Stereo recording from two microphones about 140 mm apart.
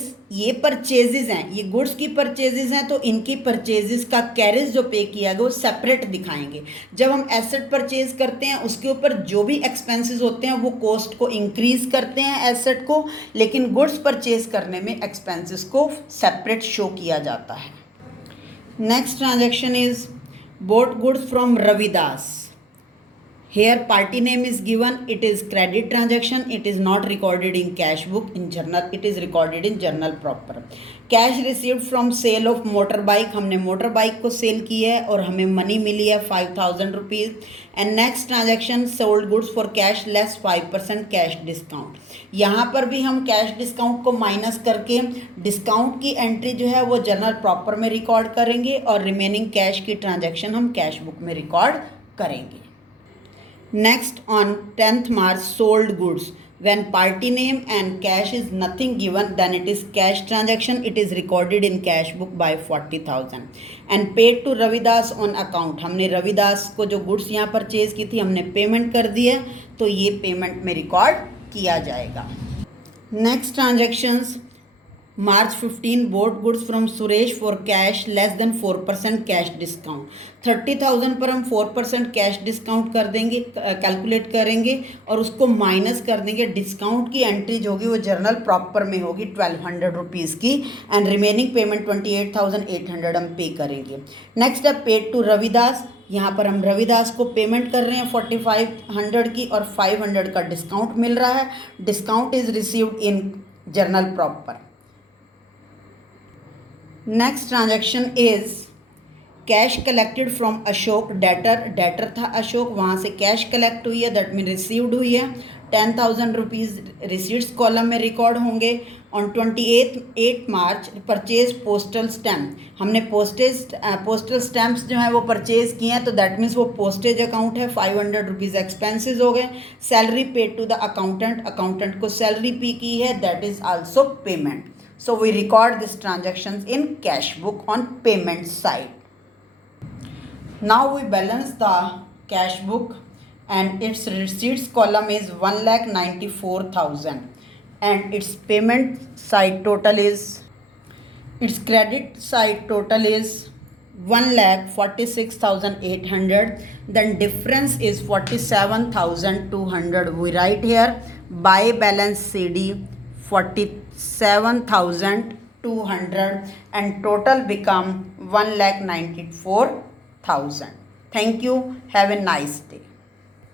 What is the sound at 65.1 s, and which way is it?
A woman's voice, 45° right (ahead or behind).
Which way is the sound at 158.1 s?
25° right (ahead or behind).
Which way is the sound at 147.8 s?
50° right (ahead or behind).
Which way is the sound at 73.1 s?
30° right (ahead or behind).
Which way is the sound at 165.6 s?
30° right (ahead or behind).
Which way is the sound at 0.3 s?
50° right (ahead or behind).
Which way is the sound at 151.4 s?
40° right (ahead or behind).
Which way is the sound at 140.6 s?
25° right (ahead or behind).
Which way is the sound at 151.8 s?
35° right (ahead or behind).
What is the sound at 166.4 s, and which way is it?
A woman's voice, 15° right (ahead or behind).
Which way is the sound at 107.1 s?
15° right (ahead or behind).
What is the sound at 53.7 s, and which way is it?
Speech, 55° right (ahead or behind).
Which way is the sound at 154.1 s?
65° right (ahead or behind).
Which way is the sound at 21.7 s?
60° right (ahead or behind).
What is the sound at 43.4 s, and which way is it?
A woman's voice, 45° right (ahead or behind).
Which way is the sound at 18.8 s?
25° right (ahead or behind).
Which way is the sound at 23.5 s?
70° right (ahead or behind).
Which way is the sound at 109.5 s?
50° right (ahead or behind).